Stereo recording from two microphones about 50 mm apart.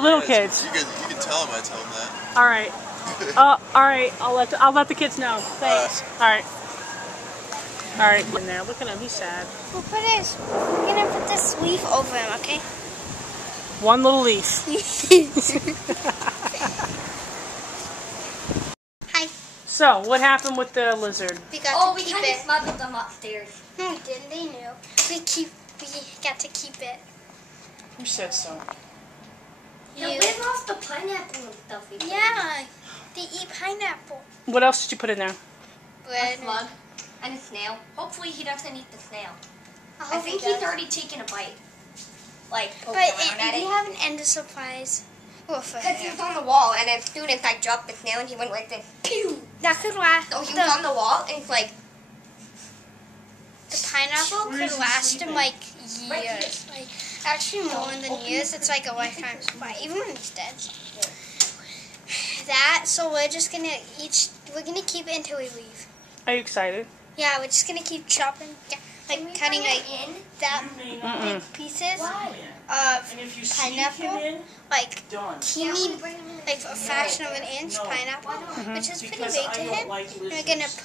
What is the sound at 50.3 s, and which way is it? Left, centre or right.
A woman's voice, centre.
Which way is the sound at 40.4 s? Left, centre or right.
Centre.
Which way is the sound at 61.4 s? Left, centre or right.
Centre.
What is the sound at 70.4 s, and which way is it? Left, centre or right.
A woman's voice, centre.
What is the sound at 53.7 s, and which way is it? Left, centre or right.
A woman's voice, centre.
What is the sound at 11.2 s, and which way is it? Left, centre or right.
Speech, right.